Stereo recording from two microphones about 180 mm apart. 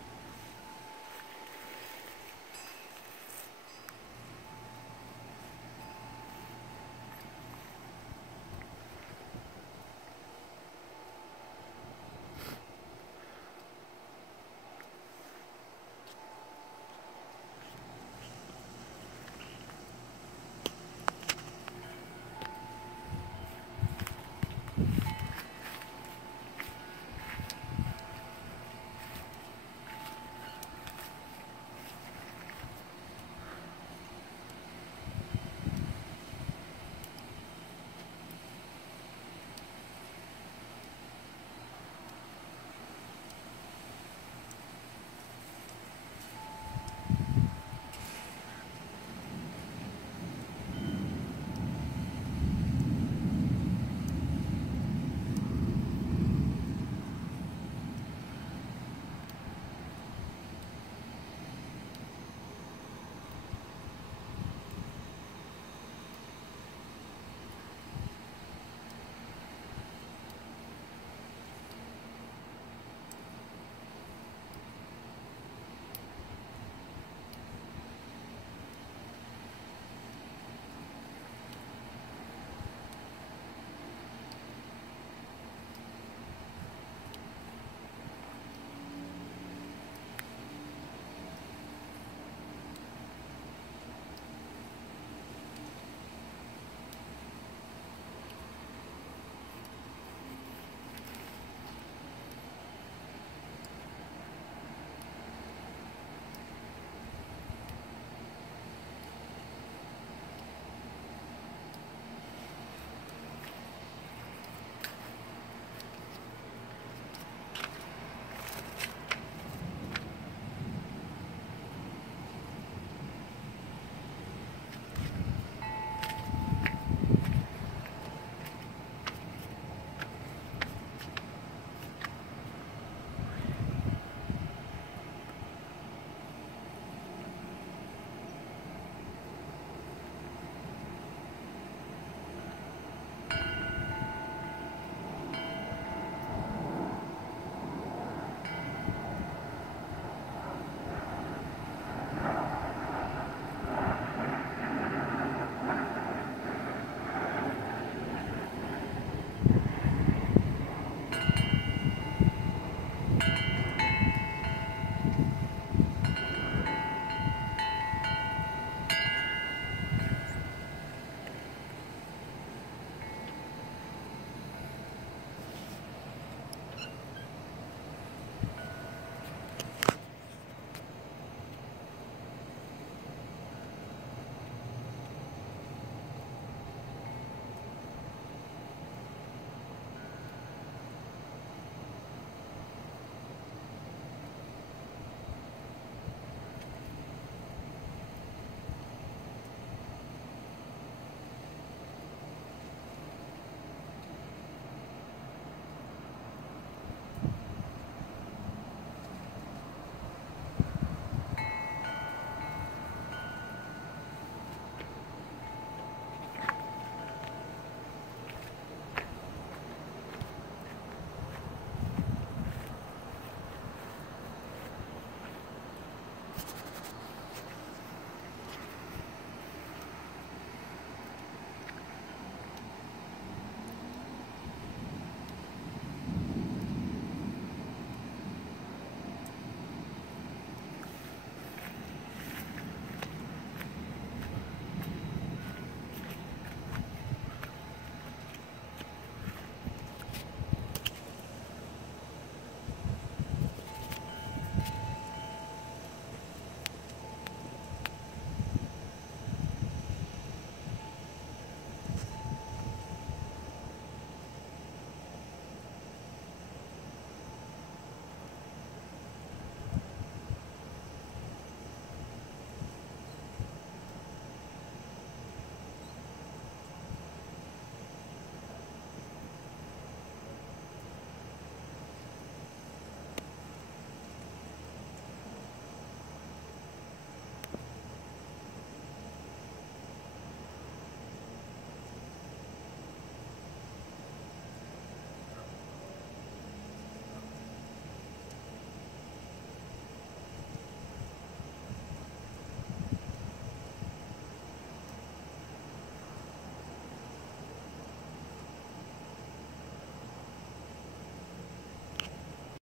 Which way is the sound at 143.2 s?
55° left (ahead or behind).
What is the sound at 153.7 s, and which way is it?
Thunder, 5° left (ahead or behind).